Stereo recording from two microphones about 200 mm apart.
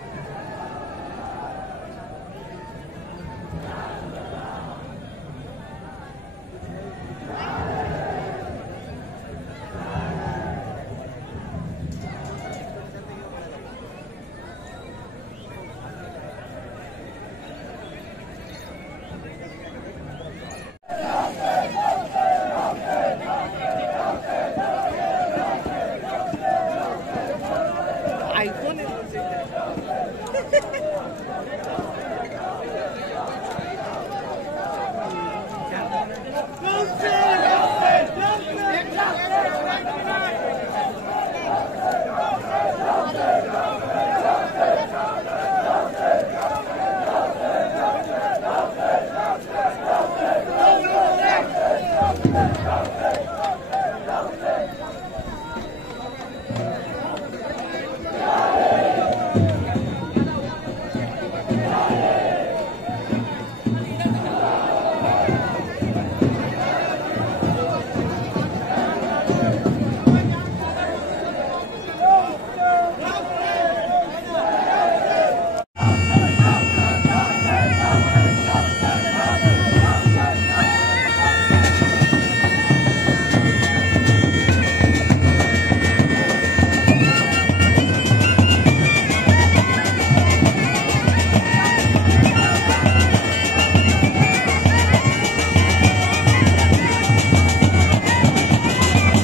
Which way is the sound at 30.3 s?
45° right (ahead or behind).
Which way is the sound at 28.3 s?
40° right (ahead or behind).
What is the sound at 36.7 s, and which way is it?
Crowd, 45° right (ahead or behind).